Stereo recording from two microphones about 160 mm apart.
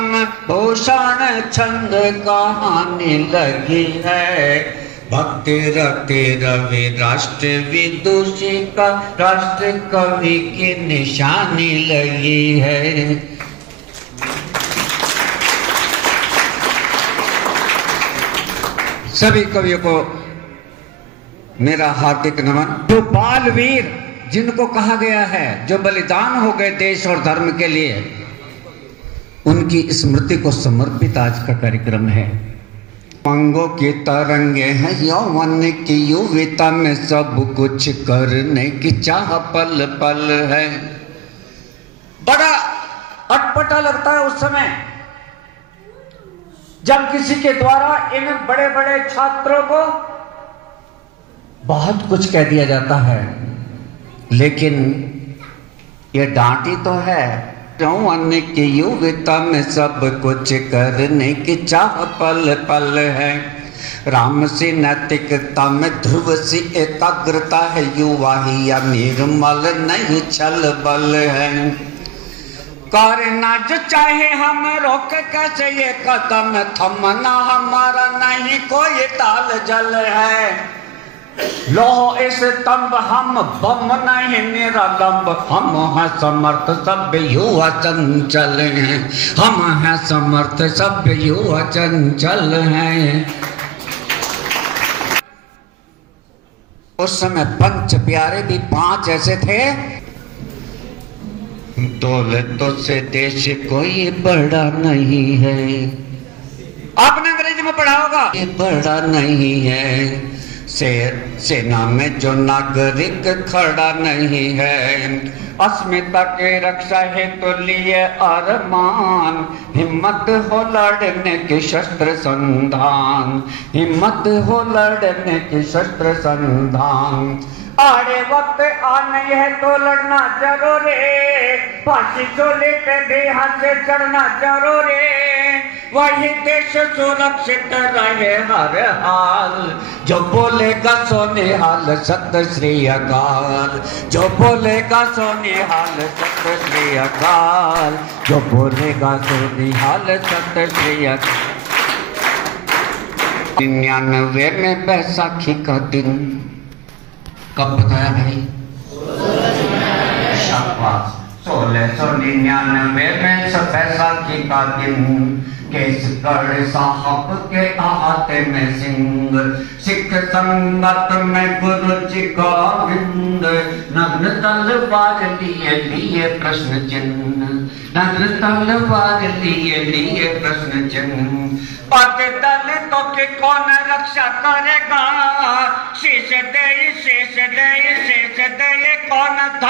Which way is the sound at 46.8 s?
25° left (ahead or behind).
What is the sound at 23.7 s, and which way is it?
A man's voice, 60° left (ahead or behind).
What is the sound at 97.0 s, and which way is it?
A man's voice, 55° left (ahead or behind).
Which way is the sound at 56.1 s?
70° left (ahead or behind).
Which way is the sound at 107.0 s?
80° left.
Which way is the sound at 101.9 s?
90° left.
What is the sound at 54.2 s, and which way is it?
A man's voice, 55° left (ahead or behind).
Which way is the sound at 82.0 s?
20° left (ahead or behind).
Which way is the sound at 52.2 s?
30° left (ahead or behind).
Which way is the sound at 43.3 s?
40° left (ahead or behind).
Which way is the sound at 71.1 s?
65° left (ahead or behind).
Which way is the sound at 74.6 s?
50° left (ahead or behind).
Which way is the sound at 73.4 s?
60° left (ahead or behind).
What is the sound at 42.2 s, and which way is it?
A man's voice, 50° left (ahead or behind).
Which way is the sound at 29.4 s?
70° left (ahead or behind).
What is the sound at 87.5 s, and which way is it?
A man's voice, 15° right (ahead or behind).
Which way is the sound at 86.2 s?
Centre (ahead or behind).